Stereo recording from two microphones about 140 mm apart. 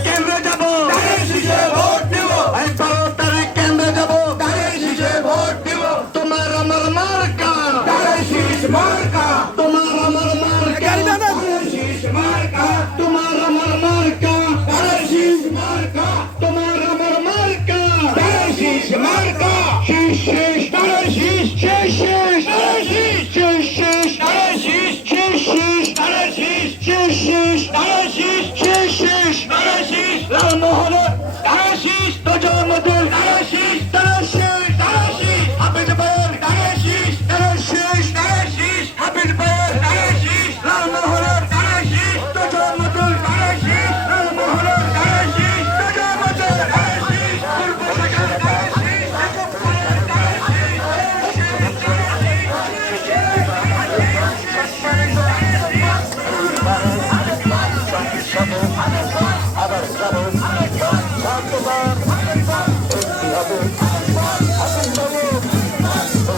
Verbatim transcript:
কেন্দ্রে যাব, ধানের শীষে ভোট দিব। বারো তারিখ কেন্দ্রে যাব, ধানের শীষে ভোট দিব। তোমার আমার মার্কা ধানের শীষ মার্কা, তোমার আমার মার্কা ধানের শীষ মার্কা, তোমার আমার মার্কা ধানের শীষ মার্কা, তোমার আমার মার্কা ধানের শীষ মার্কা। শীষ শীষ ধানের শীষ, শীষ শীষ ধানের শীষ, শীষ শীষ ধানের শীষ, শীষ শীষ ধানের শীষ, শীষ শীষ ধানের শীষ, শীষ শীষ ধানের শীষ। লালমোহনের ধানের শীষ, তোজমদের ধানের শীষ, ধানের শীষ ধানের শীষ। হাফিজ ভাইয়ের ধানের শীষ, ধানের শীষ ধানের শীষ। হাফিজ ভাইয়ের ধানের শীষ, লালমোহনের ধানের শীষ, তোজমদের ধানের শীষ, লালমোহনের ধানের শীষ, তোজমদের ধানের শীষ, পূর্ব শাখার ধানের শীষ, একক ভাইয়ের ধানের শীষ, শীষ ধানের শীষ, শীষ ধানের শীষ, শীষ আবার যাবো ছাত্রবার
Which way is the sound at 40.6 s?
15° left (ahead or behind).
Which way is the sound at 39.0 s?
45° left (ahead or behind).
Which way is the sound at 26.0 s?
60° left (ahead or behind).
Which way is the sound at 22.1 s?
55° left (ahead or behind).